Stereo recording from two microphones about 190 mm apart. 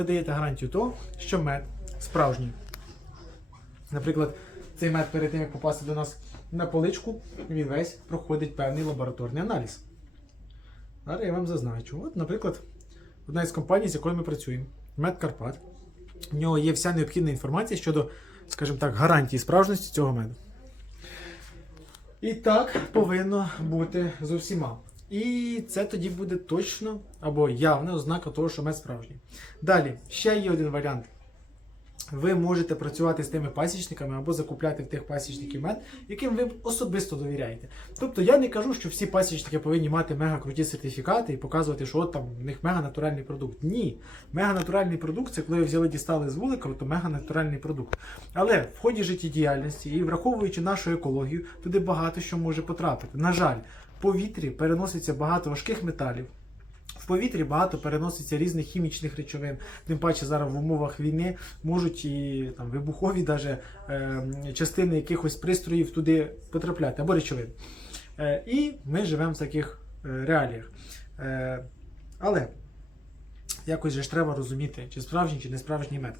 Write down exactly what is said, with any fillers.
Ви даєте гарантію того, що мед справжній. Наприклад, цей мед перед тим, як попасти до нас на поличку, він весь проходить певний лабораторний аналіз. Зараз я вам зазначу. От, наприклад, одна із компаній, з якою ми працюємо, Мед Карпат. В нього є вся необхідна інформація щодо, скажімо так, гарантії справжності цього меду. І так повинно бути з усіма. І це тоді буде точно або явна ознака того, що мед справжній. Далі, ще є один варіант. Ви можете працювати з тими пасічниками або закупляти в тих пасічників мед, яким ви особисто довіряєте. Тобто я не кажу, що всі пасічники повинні мати мега-круті сертифікати і показувати, що от там в них мега-натуральний продукт. Ні. Мега-натуральний продукт – це коли ви взяли, дістали з вулика, то мега-натуральний продукт. Але в ході життєдіяльності і враховуючи нашу екологію, туди багато що може потрапити. На жаль, в повітрі переноситься багато важких металів. В повітрі багато переноситься різних хімічних речовин, тим паче зараз в умовах війни можуть і там, вибухові даже, е, частини якихось пристроїв туди потрапляти, або речовин. Е, і ми живемо в таких е, реаліях. Е, але якось же ж треба розуміти, чи справжній, чи не справжній мед.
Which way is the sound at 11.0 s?
5° left (ahead or behind).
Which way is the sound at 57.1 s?
10° left (ahead or behind).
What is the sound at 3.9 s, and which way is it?
Speech, 5° left (ahead or behind).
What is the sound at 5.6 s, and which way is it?
Speech, 5° left (ahead or behind).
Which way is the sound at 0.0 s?
5° left (ahead or behind).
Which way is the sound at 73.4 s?
Centre (ahead or behind).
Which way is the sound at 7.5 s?
5° left (ahead or behind).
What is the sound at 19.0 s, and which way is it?
Speech, 15° right (ahead or behind).